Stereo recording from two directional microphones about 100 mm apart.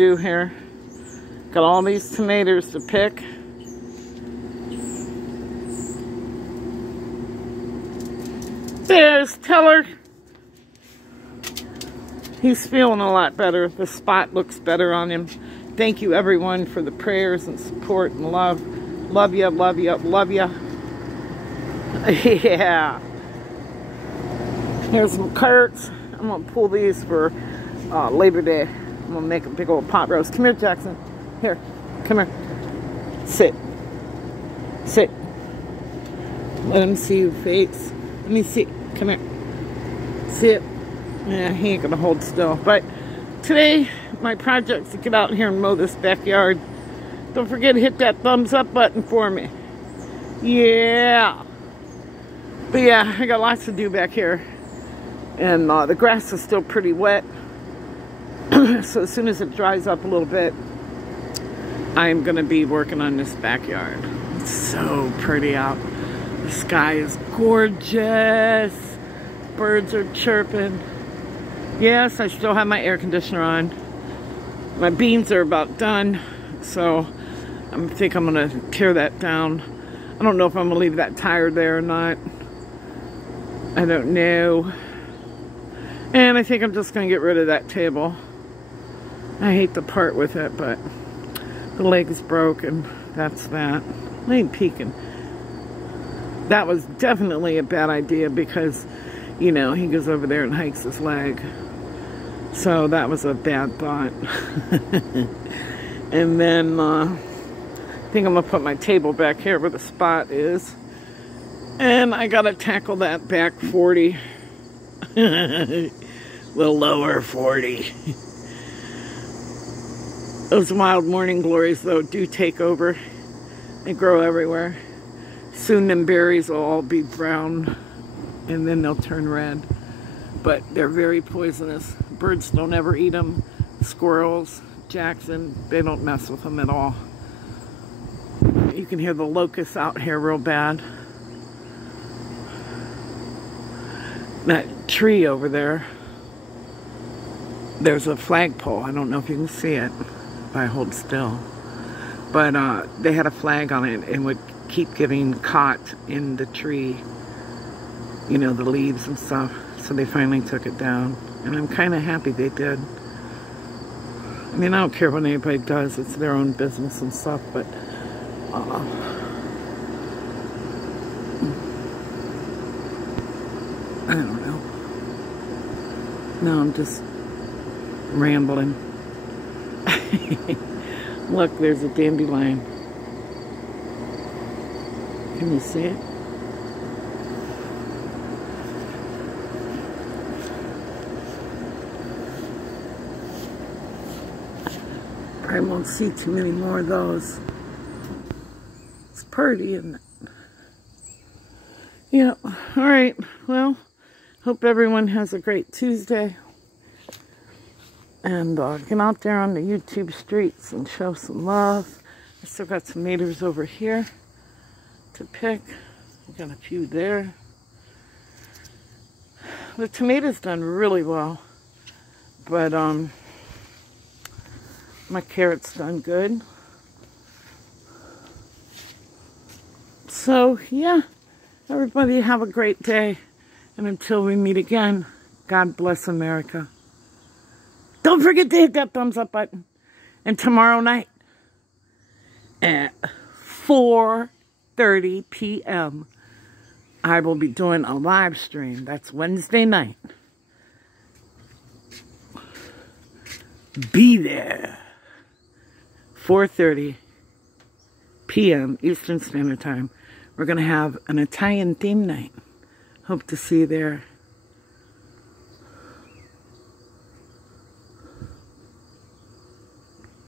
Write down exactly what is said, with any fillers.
do here. Got all these tomatoes to pick. There's Teller. He's feeling a lot better. The spot looks better on him. Thank you everyone for the prayers and support and love. Love ya, love ya, love ya. Yeah. Here's some carrots. I'm going to pull these for uh, Labor Day. I'm going to make a big old pot roast. Come here, Jackson. Here. Come here. Sit. Sit. Let him see your face. Let me see. Come here. Sit. Yeah, he ain't going to hold still. But today, my project is to get out here and mow this backyard. Don't forget to hit that thumbs up button for me. Yeah. But yeah, I got lots to do back here. And uh, the grass is still pretty wet. So as soon as it dries up a little bit, I'm going to be working on this backyard. It's so pretty out. The sky is gorgeous. Birds are chirping. Yes, I still have my air conditioner on. My beans are about done. So I think I'm going to tear that down. I don't know if I'm going to leave that tire there or not. I don't know. And I think I'm just going to get rid of that table. I hate to part with it, but the leg's broken. That's that. I ain't peeking. That was definitely a bad idea because, you know, he goes over there and hikes his leg. So that was a bad thought. And then uh, I think I'm going to put my table back here where the spot is. And I got to tackle that back forty. The lower forty. Those wild morning glories, though, do take over. They grow everywhere. Soon them berries will all be brown, and then they'll turn red. But they're very poisonous. Birds don't ever eat them. Squirrels, Jackson, they don't mess with them at all. You can hear the locusts out here real bad. That tree over there, there's a flagpole. I don't know if you can see it if I hold still. But uh, they had a flag on it and would keep getting caught in the tree, you know, the leaves and stuff. So they finally took it down. And I'm kind of happy they did. I mean, I don't care what anybody does. It's their own business and stuff. But uh, I don't know. No, I'm just rambling. Look, there's a dandelion. Can you see it? I won't see too many more of those. It's pretty, isn't it? Yeah. All right. Well, hope everyone has a great Tuesday. And uh, get out there on the YouTube streets and show some love. I still got some tomatoes over here to pick. I got a few there. The tomatoes done really well. But, um... my carrots done good. So, yeah. Everybody have a great day. And until we meet again, God bless America. Don't forget to hit that thumbs up button. And tomorrow night at four thirty p m I will be doing a live stream. That's Wednesday night. Be there. four thirty p m Eastern Standard Time. We're going to have an Italian theme night. Hope to see you there.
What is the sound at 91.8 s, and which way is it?
Speech, 20° left (ahead or behind).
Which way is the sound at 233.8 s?
15° right (ahead or behind).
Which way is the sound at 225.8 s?
30° right (ahead or behind).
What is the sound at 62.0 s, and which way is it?
Speech, 10° left (ahead or behind).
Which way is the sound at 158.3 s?
10° right (ahead or behind).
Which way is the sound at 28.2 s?
30° left (ahead or behind).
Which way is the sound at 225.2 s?
15° right (ahead or behind).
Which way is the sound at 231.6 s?
45° left (ahead or behind).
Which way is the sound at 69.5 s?
20° right (ahead or behind).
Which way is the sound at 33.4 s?
55° left (ahead or behind).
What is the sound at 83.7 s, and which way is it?
Speech, 15° left (ahead or behind).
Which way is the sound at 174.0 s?
25° left (ahead or behind).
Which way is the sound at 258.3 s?
10° right (ahead or behind).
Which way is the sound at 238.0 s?
30° right (ahead or behind).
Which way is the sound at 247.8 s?
35° right (ahead or behind).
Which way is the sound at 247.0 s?
25° right (ahead or behind).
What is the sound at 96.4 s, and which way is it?
Speech, 20° left (ahead or behind).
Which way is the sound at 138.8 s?
20° left (ahead or behind).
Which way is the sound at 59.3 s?
15° left (ahead or behind).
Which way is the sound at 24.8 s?
50° left (ahead or behind).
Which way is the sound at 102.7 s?
10° left (ahead or behind).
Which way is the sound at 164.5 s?
5° left (ahead or behind).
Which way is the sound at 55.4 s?
30° left (ahead or behind).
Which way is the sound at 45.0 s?
10° left (ahead or behind).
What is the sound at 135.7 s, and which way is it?
Speech, 40° left (ahead or behind).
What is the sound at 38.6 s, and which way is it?
Speech, 90° left.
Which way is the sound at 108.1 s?
20° left (ahead or behind).